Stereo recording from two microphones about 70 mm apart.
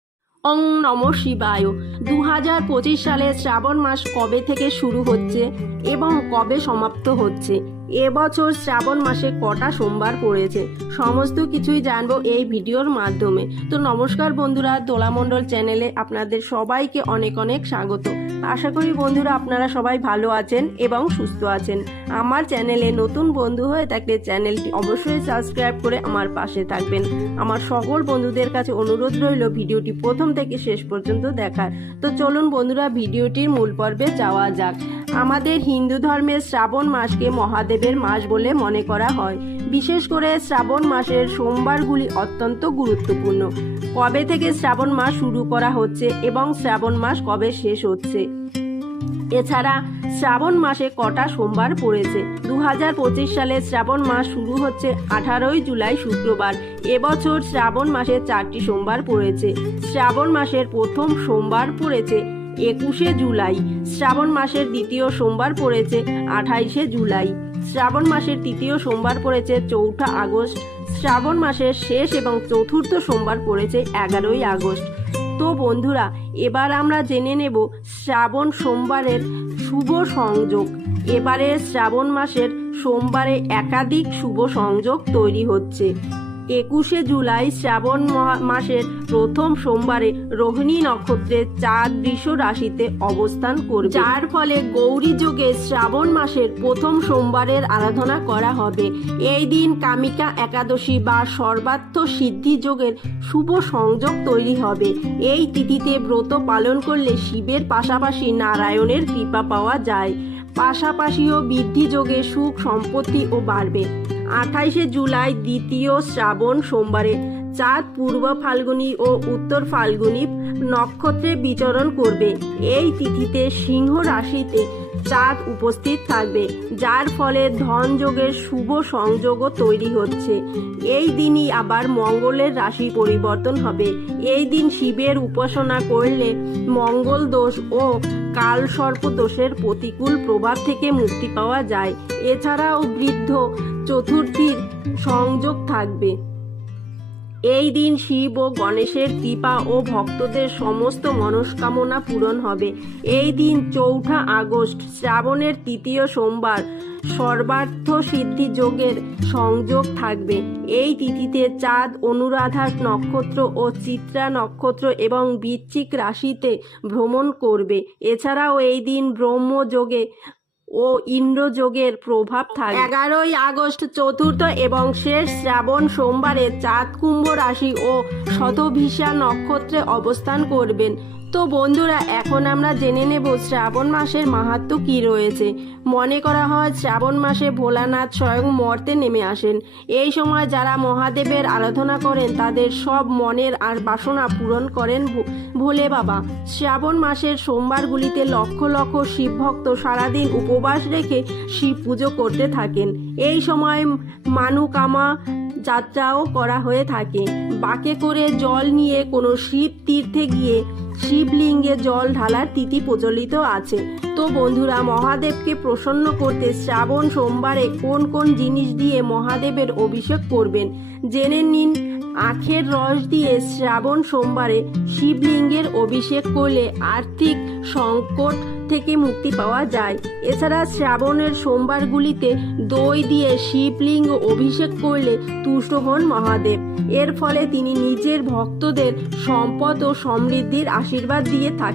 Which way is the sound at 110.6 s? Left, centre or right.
Right.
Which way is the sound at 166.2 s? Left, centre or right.
Right.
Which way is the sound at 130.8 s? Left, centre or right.
Right.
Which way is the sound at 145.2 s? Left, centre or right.
Right.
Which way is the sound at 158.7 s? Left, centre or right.
Right.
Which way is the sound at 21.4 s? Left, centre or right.
Right.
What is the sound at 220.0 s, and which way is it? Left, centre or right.
Speech, right.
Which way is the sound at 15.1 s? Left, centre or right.
Right.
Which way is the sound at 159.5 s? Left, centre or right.
Right.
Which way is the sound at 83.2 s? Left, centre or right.
Centre.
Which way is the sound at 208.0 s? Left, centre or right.
Right.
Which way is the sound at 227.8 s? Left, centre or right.
Right.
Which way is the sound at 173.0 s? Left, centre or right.
Right.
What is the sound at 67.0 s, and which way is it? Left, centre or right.
Music, right.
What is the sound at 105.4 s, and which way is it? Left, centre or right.
Speech, right.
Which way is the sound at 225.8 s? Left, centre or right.
Right.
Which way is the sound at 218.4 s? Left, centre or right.
Right.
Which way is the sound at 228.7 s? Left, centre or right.
Right.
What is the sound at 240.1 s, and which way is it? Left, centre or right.
Speech, right.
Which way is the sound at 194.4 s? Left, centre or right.
Right.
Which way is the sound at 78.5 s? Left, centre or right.
Right.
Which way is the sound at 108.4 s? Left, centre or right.
Right.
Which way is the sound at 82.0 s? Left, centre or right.
Right.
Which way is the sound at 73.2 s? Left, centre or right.
Right.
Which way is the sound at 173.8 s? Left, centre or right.
Right.